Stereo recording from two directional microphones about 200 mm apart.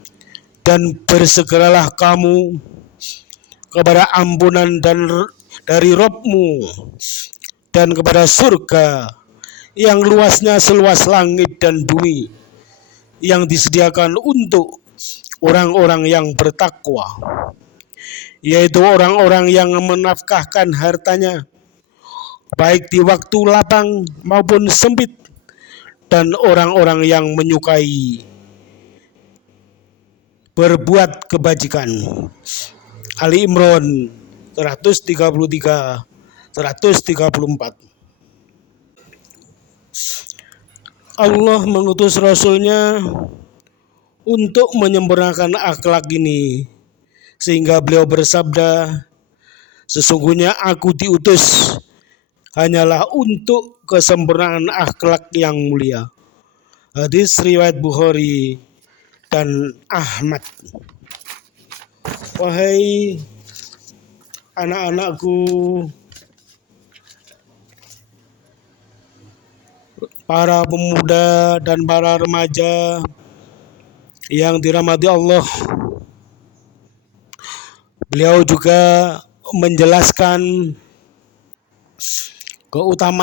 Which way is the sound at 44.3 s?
45° left (ahead or behind).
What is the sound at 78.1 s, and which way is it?
Mantra, 55° left (ahead or behind).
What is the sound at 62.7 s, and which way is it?
Speech, 35° left (ahead or behind).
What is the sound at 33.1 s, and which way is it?
A man's voice, 55° left (ahead or behind).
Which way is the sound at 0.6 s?
50° left (ahead or behind).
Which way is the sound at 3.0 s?
45° left (ahead or behind).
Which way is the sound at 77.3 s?
55° left (ahead or behind).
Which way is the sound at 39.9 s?
50° left (ahead or behind).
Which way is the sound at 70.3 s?
50° left (ahead or behind).